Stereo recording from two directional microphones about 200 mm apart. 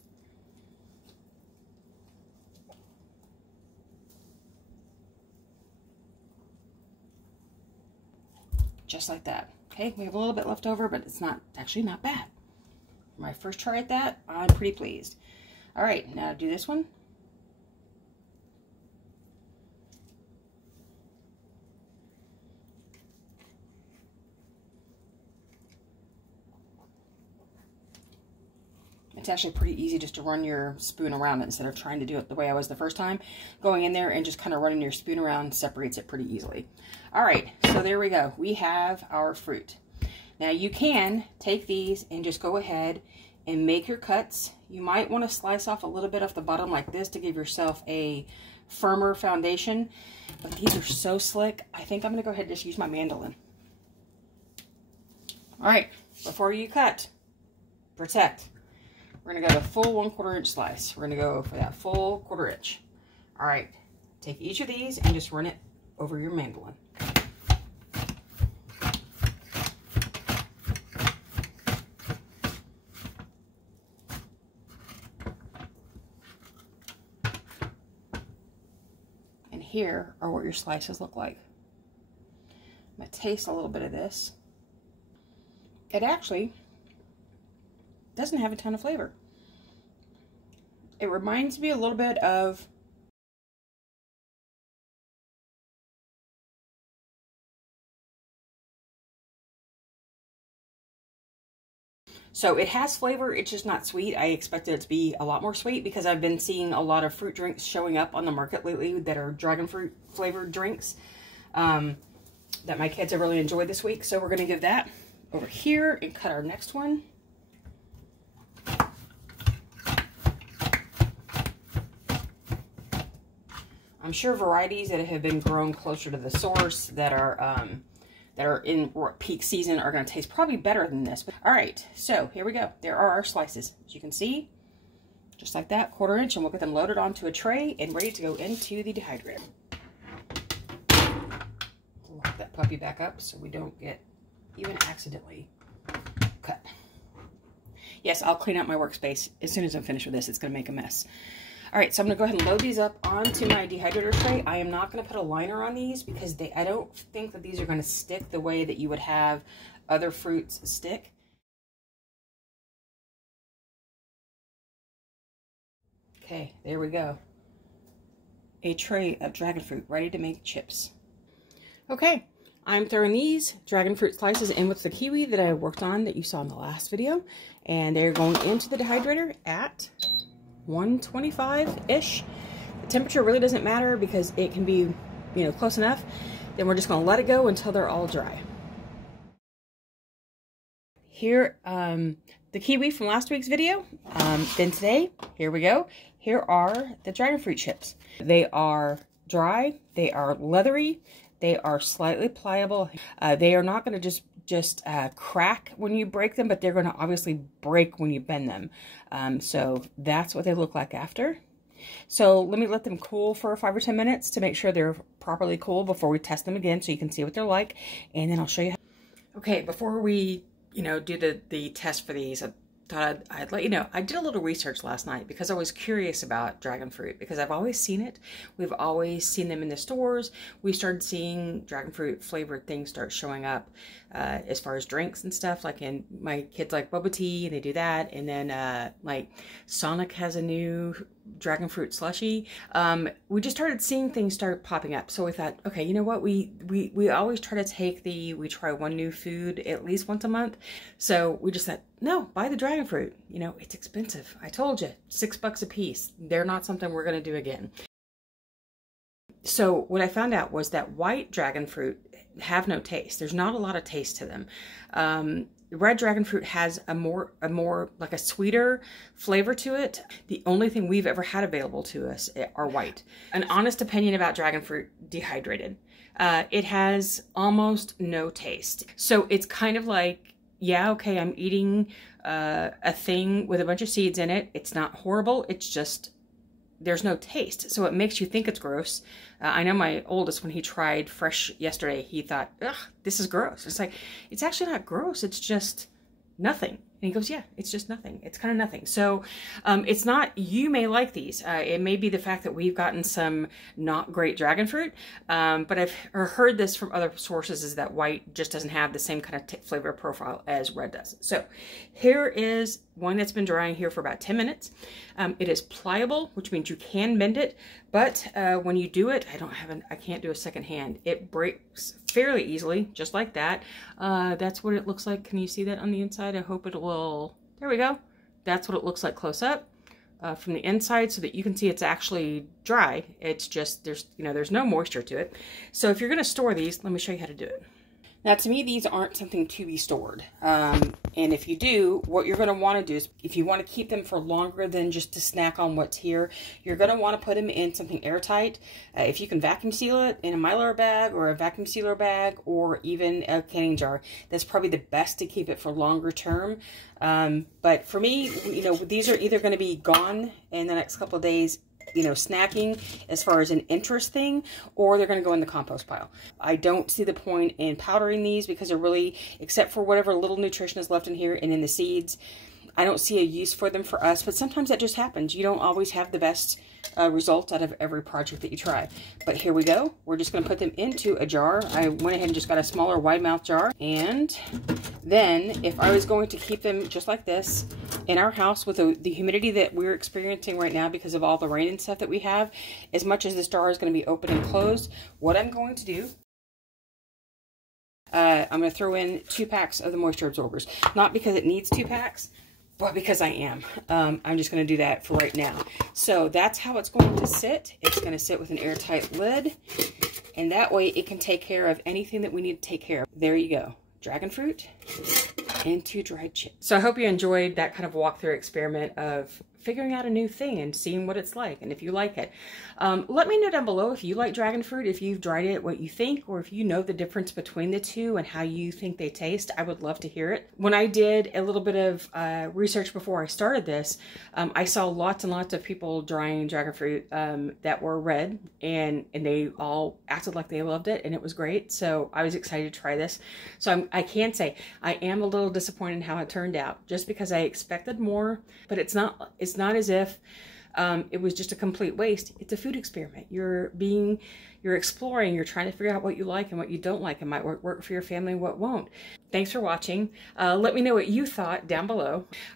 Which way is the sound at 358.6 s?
35° right (ahead or behind).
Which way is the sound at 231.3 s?
5° right (ahead or behind).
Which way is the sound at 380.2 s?
30° right (ahead or behind).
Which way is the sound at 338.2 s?
35° right (ahead or behind).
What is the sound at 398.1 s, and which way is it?
Speech, 35° right (ahead or behind).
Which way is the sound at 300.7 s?
Centre (ahead or behind).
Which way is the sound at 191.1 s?
5° left (ahead or behind).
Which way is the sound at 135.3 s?
35° right (ahead or behind).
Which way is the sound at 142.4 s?
30° right (ahead or behind).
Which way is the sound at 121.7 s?
20° right (ahead or behind).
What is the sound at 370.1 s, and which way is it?
Speech, 35° right (ahead or behind).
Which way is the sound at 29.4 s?
30° right (ahead or behind).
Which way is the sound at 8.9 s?
30° right (ahead or behind).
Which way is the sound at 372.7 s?
35° right (ahead or behind).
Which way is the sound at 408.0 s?
35° right (ahead or behind).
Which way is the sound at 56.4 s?
40° right (ahead or behind).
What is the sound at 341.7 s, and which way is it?
Speech, 25° right (ahead or behind).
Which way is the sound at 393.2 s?
35° right (ahead or behind).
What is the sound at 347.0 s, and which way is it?
Speech, 40° right (ahead or behind).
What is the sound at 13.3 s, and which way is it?
Speech, 35° right (ahead or behind).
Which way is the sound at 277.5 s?
Centre (ahead or behind).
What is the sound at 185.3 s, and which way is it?
Speech, 15° left (ahead or behind).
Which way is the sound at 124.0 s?
30° right (ahead or behind).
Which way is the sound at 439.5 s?
5° right (ahead or behind).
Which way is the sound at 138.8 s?
40° right (ahead or behind).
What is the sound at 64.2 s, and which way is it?
Speech, 30° right (ahead or behind).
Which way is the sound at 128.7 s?
30° right (ahead or behind).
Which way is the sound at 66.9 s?
5° right (ahead or behind).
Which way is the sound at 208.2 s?
10° left (ahead or behind).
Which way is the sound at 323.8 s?
Centre (ahead or behind).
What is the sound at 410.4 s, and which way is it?
Speech, 40° right (ahead or behind).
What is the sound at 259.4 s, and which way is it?
Speech, centre (ahead or behind).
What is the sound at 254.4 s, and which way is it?
Speech, 5° right (ahead or behind).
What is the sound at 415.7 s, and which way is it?
Speech, 35° right (ahead or behind).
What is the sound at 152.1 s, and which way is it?
Speech, 35° right (ahead or behind).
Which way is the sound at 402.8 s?
45° right (ahead or behind).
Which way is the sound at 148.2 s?
35° right (ahead or behind).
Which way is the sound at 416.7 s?
Centre (ahead or behind).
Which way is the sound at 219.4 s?
5° right (ahead or behind).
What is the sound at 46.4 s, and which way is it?
Speech, 30° right (ahead or behind).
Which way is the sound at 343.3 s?
40° right (ahead or behind).